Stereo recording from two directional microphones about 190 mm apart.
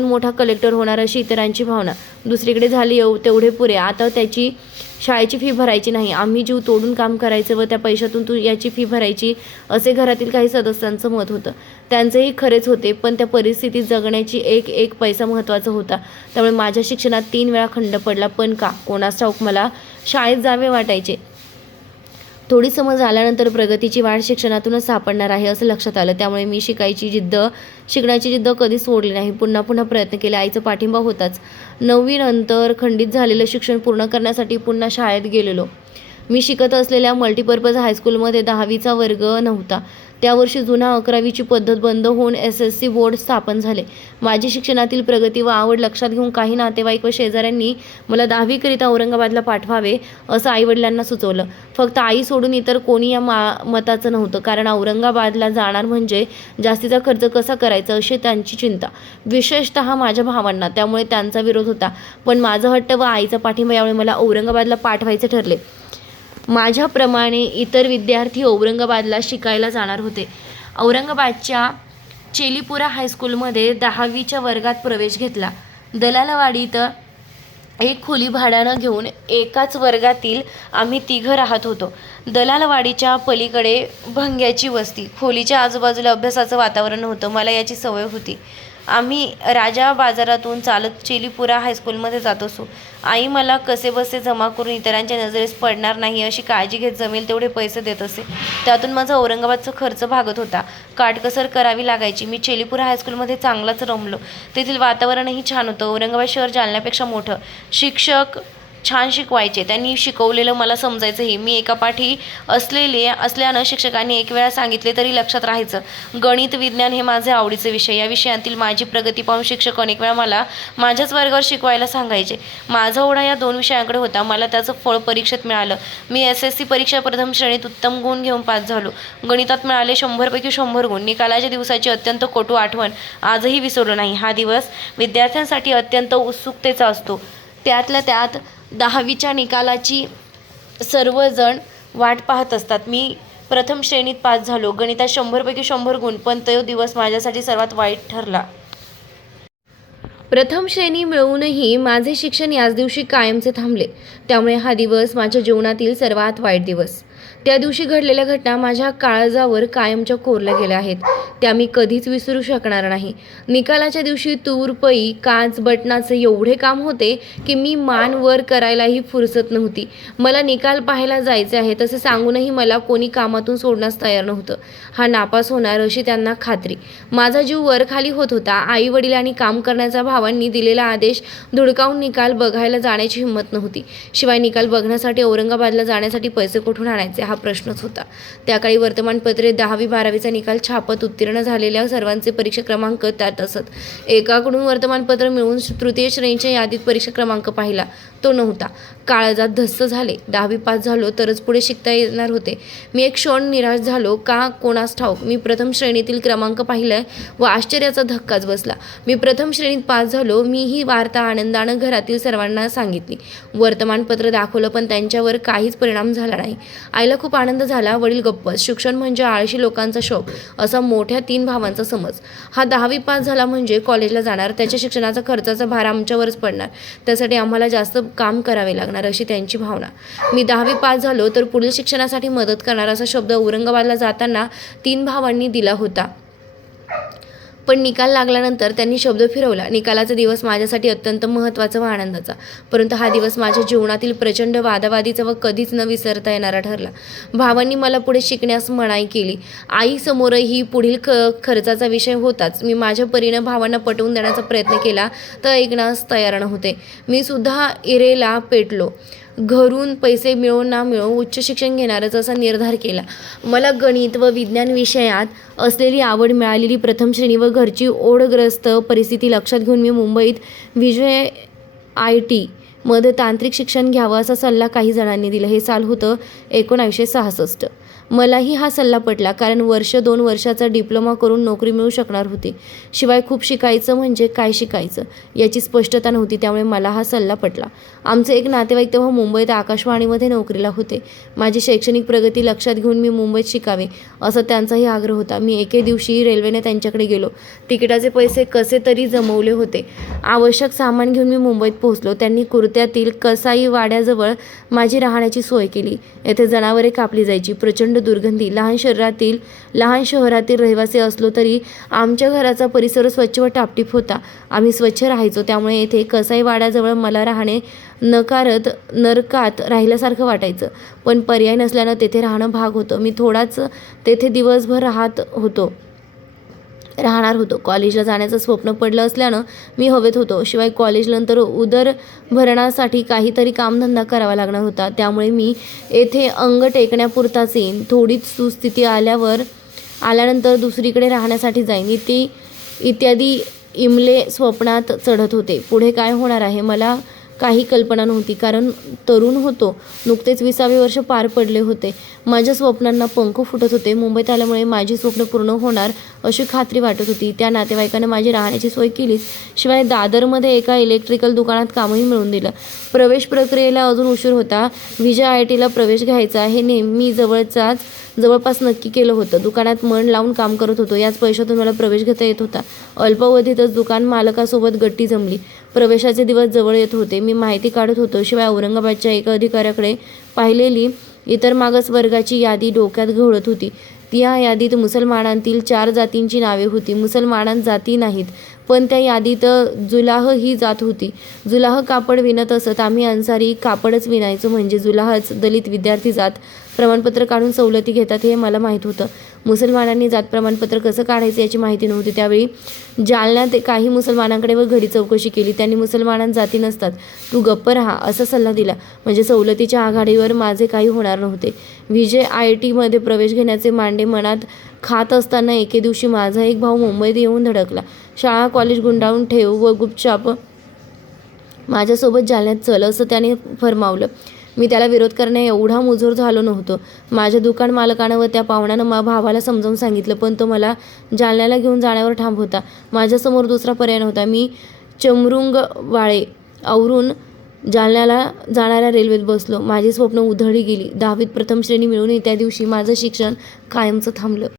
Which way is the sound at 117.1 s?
5° left (ahead or behind).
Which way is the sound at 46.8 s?
10° left (ahead or behind).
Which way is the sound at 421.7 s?
15° left (ahead or behind).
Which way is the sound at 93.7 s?
5° left (ahead or behind).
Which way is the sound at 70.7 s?
5° left (ahead or behind).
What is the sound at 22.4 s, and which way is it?
A woman's voice, 10° left (ahead or behind).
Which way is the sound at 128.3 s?
10° left (ahead or behind).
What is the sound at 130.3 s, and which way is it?
A woman's voice, 5° left (ahead or behind).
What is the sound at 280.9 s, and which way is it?
A woman's voice, 15° left (ahead or behind).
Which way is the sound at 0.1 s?
10° left (ahead or behind).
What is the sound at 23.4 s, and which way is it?
Speech, 15° left (ahead or behind).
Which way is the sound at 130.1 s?
15° left (ahead or behind).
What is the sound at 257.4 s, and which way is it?
A woman's voice, 5° left (ahead or behind).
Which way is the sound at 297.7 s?
5° left (ahead or behind).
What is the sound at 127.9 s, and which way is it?
Speech, 25° left (ahead or behind).